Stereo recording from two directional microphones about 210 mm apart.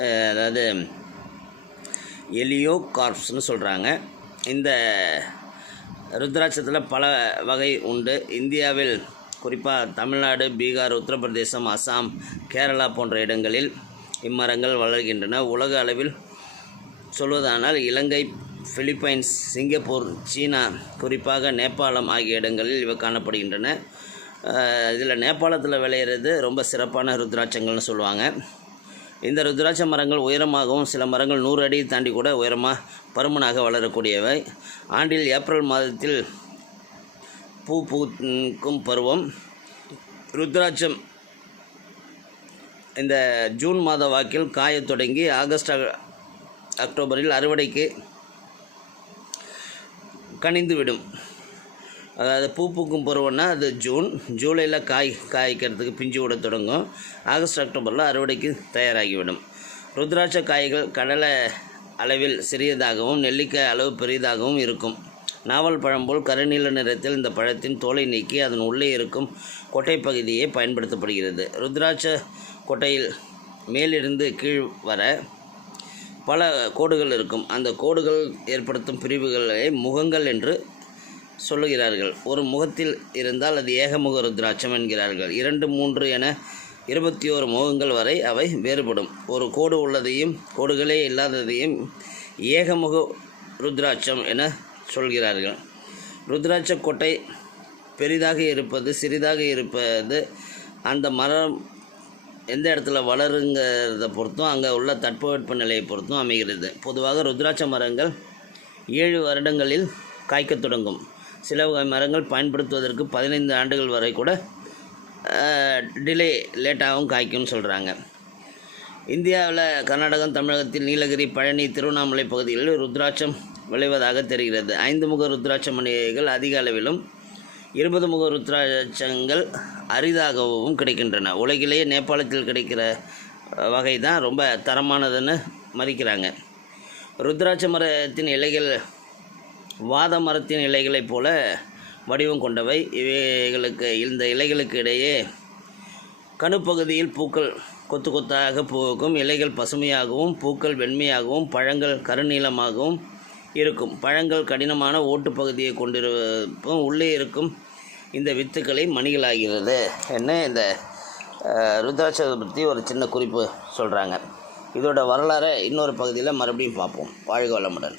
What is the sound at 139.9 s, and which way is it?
A man's voice, 50° left (ahead or behind).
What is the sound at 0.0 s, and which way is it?
Speech, 50° left (ahead or behind).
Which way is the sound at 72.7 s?
50° left (ahead or behind).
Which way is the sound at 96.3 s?
45° left (ahead or behind).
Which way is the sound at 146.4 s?
50° left (ahead or behind).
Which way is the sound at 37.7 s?
55° left (ahead or behind).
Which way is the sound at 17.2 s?
50° left (ahead or behind).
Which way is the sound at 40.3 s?
50° left (ahead or behind).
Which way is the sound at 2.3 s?
55° left (ahead or behind).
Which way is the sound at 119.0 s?
50° left (ahead or behind).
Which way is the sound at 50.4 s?
50° left (ahead or behind).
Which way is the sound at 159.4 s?
20° left (ahead or behind).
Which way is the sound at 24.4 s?
50° left (ahead or behind).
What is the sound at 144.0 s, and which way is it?
Speech, 45° left (ahead or behind).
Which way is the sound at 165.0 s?
10° left (ahead or behind).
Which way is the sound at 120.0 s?
50° left (ahead or behind).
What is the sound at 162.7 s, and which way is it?
Speech, 15° left (ahead or behind).